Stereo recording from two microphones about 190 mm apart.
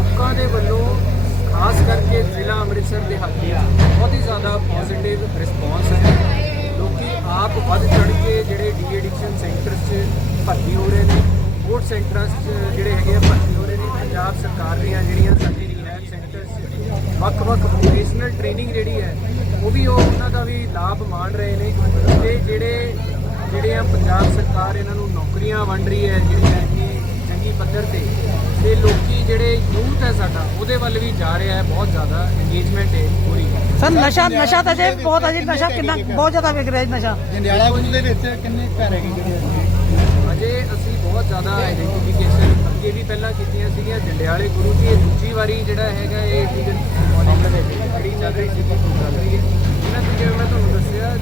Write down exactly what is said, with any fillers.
ਲੋਕਾਂ ਦੇ ਵੱਲੋਂ ਖਾਸ ਕਰਕੇ ਜ਼ਿਲ੍ਹਾ ਅੰਮ੍ਰਿਤਸਰ ਦੇ ਹਾਕੀ ਬਹੁਤ ਹੀ ਜ਼ਿਆਦਾ ਪੋਜ਼ਿਟਿਵ ਰਿਸਪੌਂਸ ਹੈ। ਲੋਕੀ ਆਪ ਵੱਧ ਚੜ ਕੇ ਜਿਹੜੇ ਡੀ ਐਡਿਕਸ਼ਨ ਸੈਂਟਰਸ 'ਚ ਭਰਤੀ ਹੋ ਰਹੇ ਨੇ, ਸਪੋਰਟ ਸੈਂਟਰਾਂ 'ਚ ਜਿਹੜੇ ਹੈਗੇ ਆ ਭਰਤੀ ਹੋ ਰਹੇ ਨੇ। ਪੰਜਾਬ ਸਰਕਾਰ ਦੀਆਂ ਜਿਹੜੀਆਂ ਸਾਡੀ ਰਿਹੈਬ ਸੈਂਟਰਸ ਵੱਖ-ਵੱਖ ਵੋਕੇਸ਼ਨਲ ਟ੍ਰੇਨਿੰਗ ਜਿਹੜੀ ਹੈ ਉਹ ਵੀ ਉਹ ਉਹਨਾਂ ਦਾ ਵੀ ਲਾਭ ਮਾਣ ਰਹੇ ਨੇ। ਅਤੇ ਜਿਹੜੇ ਜਿਹੜੇ ਆ ਪੰਜਾਬ ਸਰਕਾਰ ਇਹਨਾਂ ਨੂੰ ਨੌਕਰੀਆਂ ਵੰਡ ਰਹੀ ਹੈ ਜਿਹੜੀਆਂ ਇੰਨੀ ਚੰਗੀ ਪੱਧਰ 'ਤੇ, ਅਤੇ ਲੋਕੀ ਜਿਹੜੇ ਯੂਥ ਹੈ ਸਾਡਾ ਉਹਦੇ ਵੱਲ ਵੀ ਜਾ ਰਿਹਾ ਹੈ। ਬਹੁਤ ਜ਼ਿਆਦਾ ਇੰਗੇਜਮੈਂਟ ਹੈ ਪੂਰੀ। ਸਰ ਨਸ਼ਾ ਨਸ਼ਾ ਤਾਂ ਜੇ ਬਹੁਤ ਹੈ ਜੀ, ਨਸ਼ਾ ਕਿੰਨਾ ਬਹੁਤ ਜ਼ਿਆਦਾ ਵਿਕ ਰਿਹਾ ਜੀ ਨਸ਼ਾ ਜੰਡਿਆਲਾ ਦੇ ਵਿੱਚ ਕਿੰਨੇ ਘਰ ਹੈਗੇ ਜਿਹੜੇ ਅਜੇ ਅਸੀਂ ਬਹੁਤ ਜ਼ਿਆਦਾ ਆਈਡੈਂਟੀਫਿਕੇਸ਼ਨ ਅੱਗੇ ਵੀ ਪਹਿਲਾਂ ਕੀਤੀਆਂ ਸੀਗੀਆਂ। ਜੰਡਿਆਲੇ ਗੁਰੂ ਦੀ ਇਹ ਦੂਜੀ ਵਾਰੀ ਜਿਹੜਾ ਹੈਗਾ ਇਹ ਜਿਹੜੀ ਚੱਲ ਰਹੀ ਸੀ ਚੱਲ ਰਹੀ ਹੈ। ਇਹਨਾਂ ਤੋਂ ਜਿਵੇਂ ਮੈਂ ਤੁਹਾਨੂੰ ਦੱਸਿਆ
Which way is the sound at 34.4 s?
15° left (ahead or behind).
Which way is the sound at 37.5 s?
55° left (ahead or behind).